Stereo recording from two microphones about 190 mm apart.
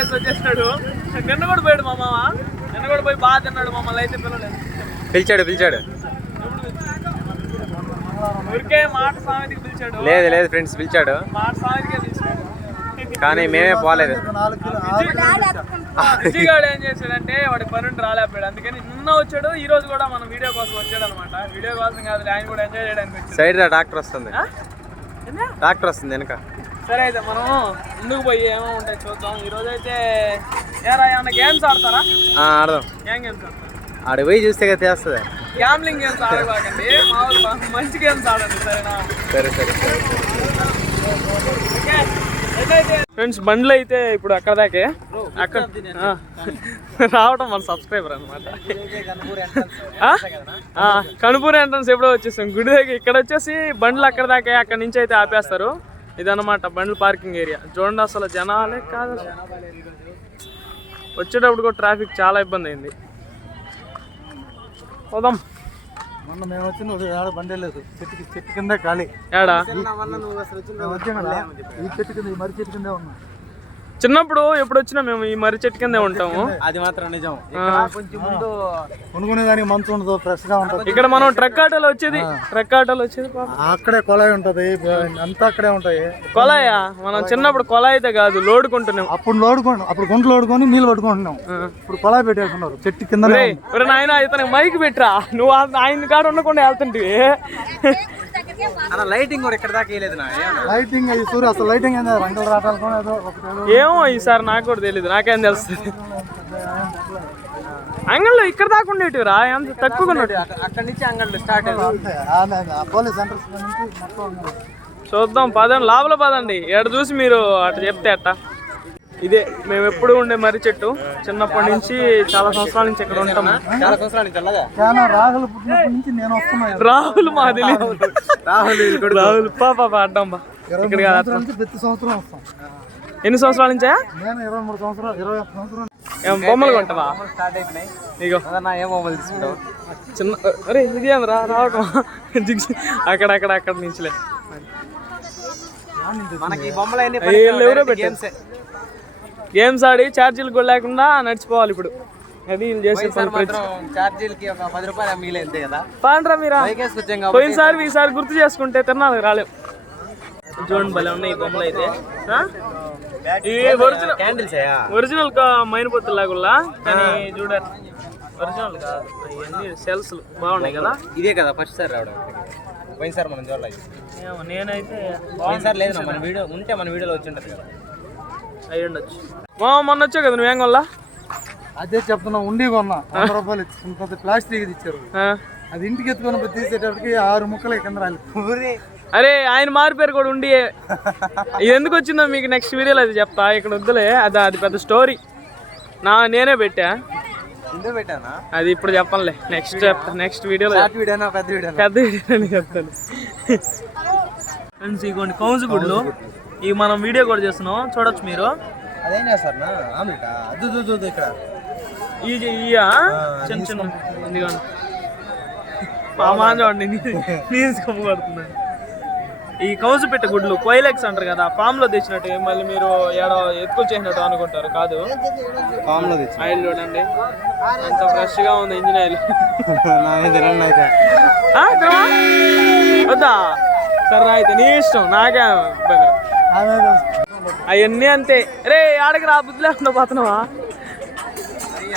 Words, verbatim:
వచ్చేసినాడు. నిన్న కూడా పోయాడు మా మామ, నిన్న కూడా పోయి బాగా తిన్నాడు. మమ్మల్ని అయితే పిల్లలేదు, పిలిచాడు పిలిచాడు ఊరికే మాట సామెతకి పిలిచాడు. లేదు లేదు ఫ్రెండ్స్ పిలిచాడు, మాట సామెతకే పిలిచాడు కానీ మేమే పోలేదు. విజయగాడు ఏం చేశాడంటే వాడి పనుండి రాలేకపోయాడు, అందుకని నిన్న వచ్చాడు. ఈ రోజు కూడా మనం వీడియో కోసం వచ్చాడు అనమాట. వీడియో కోసం కాదు, ఆయన కూడా ఎంజాయ్ చేయడానికి. సైడ్ డాక్టర్ వస్తుంది, డాక్టర్ వస్తుంది వెనక. సరే అయితే మనం ముందుకు పోయి ఏమో ఉంటాయి చూద్దాం. ఈ రోజు అయితే ఏరా ఏమన్నా గేమ్స్ ఆడతారా? ఆడదాం. ఏం గేమ్స్ ఆడతారు? ఆడ పోయి చూస్తే కదా తెలుస్తుంది. గ్యాంబ్లింగ్ గేమ్స్ ఆడబాకండి, మామూలుగా మంచి గేమ్స్ ఆడండి సరేనా? సరే సరే సరే ఫ్రెండ్స్. బండ్లు అయితే ఇప్పుడు అక్కడ దాకే అక్కడ రావడం మన సబ్స్క్రైబర్ అనమాట. కనుపూర్ ఎంట్రన్స్ ఎప్పుడో వచ్చేసాం గుడి దగ్గర. ఇక్కడ వచ్చేసి బండ్లు అక్కడ దాకే, అక్కడ నుంచి అయితే ఆపేస్తారు. ఇదన్నమాట బండ్లు పార్కింగ్ ఏరియా. చూడండి అసలు జనాలే కాదు, వచ్చేటప్పుడు కూడా ట్రాఫిక్ చాలా ఇబ్బంది అయింది. పోదాం. మొన్న మేము వచ్చి బండి లేదు, చెట్టు చెట్టు కింద ఖాళీ. ఏడా ఈ చెట్టు కింద, ఈ మర్రి చెట్టు కిందే ఉన్నాం. చిన్నప్పుడు ఎప్పుడు వచ్చినా మేము ఈ మర్రి చెట్టు కిందే ఉంటాము. అది మాత్రం నిజం. కొంచెం ముందు కొనుక్కునేదానికి మంచు ఉండదు, ఫ్రెష్ గా ఉంటుంది. ఇక్కడ మనం ట్రక్ ఆటోలో వచ్చేది, ట్రక్ ఆటోలో వచ్చేది అక్కడే కొలాయి ఉంటది, అంతా అక్కడే ఉంటాయి. కొలాయా? మనం చిన్నప్పుడు కొలాయి అయితే కాదు, లోడుకుంటున్నాం. అప్పుడు లోడుకోండి, అప్పుడు గుంటలు లోడుకొని నీళ్ళు పట్టుకుంటున్నాం. ఇప్పుడు కొలాయి పెట్టేస్తున్నారు చెట్టు కింద. నాయన ఇతనికి మైక్ పెట్టరా, నువ్వు ఆయన కాడ ఉండకుండా వెళ్తుంటివి. లైటింగ్ కూడా ఇక్కడ దాకా వేయలేదు. లైటింగ్ అసలు లైటింగ్ రంగుల రాటాలు ఏమో ఈసారి నాకు కూడా తెలీదు, నాకేం తెలుస్తుంది. అంగళ్ళు ఇక్కడ దాకా ఉండేటివి రా, ఎంత తక్కువగా ఉన్నట్టు. అక్కడి నుంచి అంగళ్ళు స్టార్ట్ చూద్దాం. పదండి లోపల పదండి. ఎక్కడ చూసి మీరు అట్లా చెప్తే అట్ట. ఇదే మేము ఎప్పుడు ఉండే మర్రి చెట్టు, చిన్నప్పటి నుంచి చాలా సంవత్సరాల నుంచి ఇక్కడ ఉంటాం. చాలా సంవత్సరాల నుంచి రాహుల్ నుంచి నేను వస్తున్నా. రాహుల్ మా తెలియదు, రాహుల్ రాహుల్ పాప అడ్డం బా. ఇక్కడ ప్రతి సంవత్సరం వస్తాం. ఎన్ని సంవత్సరాల నుంచా? నేను ఇరవై మూడు సంవత్సరాలు ఇరవై ఒక్క సంవత్సరాలు. ఏం బొమ్మలు కొంటావా? స్టార్ట్ అయిపోయినాయి. ఇగో ఏ బొమ్మలు తీసుకుంటావు? చిన్న అరే ఇది ఏం రా రావటం అక్కడ అక్కడ అక్కడ నుంచిలే. మనకి బొమ్మలు ఎవరో పెట్టారు. గేమ్స్ ఆడి ఛార్జీలు కూడా లేకుండా నడిచిపోవాలి ఇప్పుడు. అది చేసే పది రూపాయలు మిగిలింది కదా. పాండ్రా మీరా పోయినసారి ఈసారి గుర్తు చేసుకుంటే తిన్నాను రాలేవు. చూడండి భలే ఉన్నాయి ఈ బొమ్మలు అయితే. ఒరిజినల్ మైనపొత్తులు లాగుల్లా, కానీ చూడండి ఒరిజినల్ కాదు, ఇవన్నీ సెల్స్ బాగున్నాయి కదా. ఇదే కదా ఫస్ట్ సార్ రావడం. పోయినసారి మనం చూడలేదు. నేనైతే పోయినసారి లేదు, మన వీడియో ఉంటే మన వీడియోలో వచ్చి ఉంటుంది కదా, అయ్యి ఉండొచ్చు. మా మొన్న వచ్చావు కదా నువ్వేం కొల్లా? అదే చెప్తున్నా, ఉండి కొన్నా వంద రూపాయలు ఇచ్చి ప్లాస్టిక్ ఇచ్చారు. అది ఇంటికి ఎత్తుకొని తీసేటప్పటికి ఆరు ముక్కలు కింద రాలి. అరే ఆయన మారిపోయారు కూడా ఉండి. ఇది ఎందుకు వచ్చిందో మీకు నెక్స్ట్ వీడియోలో అది చెప్తా, ఇక్కడ వద్దులే. అది అది పెద్ద స్టోరీ, నా నేనే పెట్టా. పెట్టానా? అది ఇప్పుడు చెప్పనులే, నెక్స్ట్ చెప్తా. నెక్స్ట్ వీడియోలో పెద్ద వీడియో పెద్ద వీడియో చెప్తాను. ఫ్రెండ్స్ ఇగోండి కౌజు గుడ్లు, ఇవి మనం వీడియో కూడా చేస్తున్నాం, చూడొచ్చు మీరు. అదేం చేస్తారు ఇక్కడ ఇయ్యా చిన్న చిన్న ఇదిగోండి చూడండి నీసు కొమ్ము పడుతున్నాను. ఈ కౌజు పెట్టే గుడ్లు కోయిలెక్స్ అంటారు కదా, ఫామ్ లో తెచ్చినట్టు. మళ్ళీ మీరు ఏడో ఎక్కువ చేసినట్టు అనుకుంటారు, కాదు ఫామ్ లో తెచ్చి. ఆయిల్ చూడండి ఎంత ఫ్రెష్ గా ఉంది, ఇంజిన్ ఆయిల్. వద్దా సరే అయితే నీ ఇష్టం, నాకే ఇబ్బంది. అవన్నీ అంతే. రే ఆడకి రా, బుద్ధి లేకుండా పోతున్నావా?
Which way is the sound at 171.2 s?
60° left (ahead or behind).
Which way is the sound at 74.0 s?
5° left (ahead or behind).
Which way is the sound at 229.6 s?
30° right (ahead or behind).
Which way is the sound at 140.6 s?
Centre (ahead or behind).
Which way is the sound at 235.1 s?
10° right (ahead or behind).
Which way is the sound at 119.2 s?
15° right (ahead or behind).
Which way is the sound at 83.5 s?
65° left (ahead or behind).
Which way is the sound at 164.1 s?
35° left (ahead or behind).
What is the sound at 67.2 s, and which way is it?
Speech, 25° left (ahead or behind).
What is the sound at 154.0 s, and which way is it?
A man's voice, 5° right (ahead or behind).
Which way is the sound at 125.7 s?
60° right (ahead or behind).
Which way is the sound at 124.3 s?
30° left (ahead or behind).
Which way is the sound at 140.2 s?
20° right (ahead or behind).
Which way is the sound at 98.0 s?
55° right (ahead or behind).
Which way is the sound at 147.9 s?
Centre (ahead or behind).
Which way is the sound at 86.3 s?
Centre (ahead or behind).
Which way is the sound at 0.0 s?
10° right (ahead or behind).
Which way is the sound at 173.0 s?
40° left (ahead or behind).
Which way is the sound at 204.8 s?
Centre (ahead or behind).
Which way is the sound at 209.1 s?
30° right (ahead or behind).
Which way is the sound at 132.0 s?
40° right (ahead or behind).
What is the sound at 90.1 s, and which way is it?
A man's voice, 30° left (ahead or behind).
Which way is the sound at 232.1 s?
55° right (ahead or behind).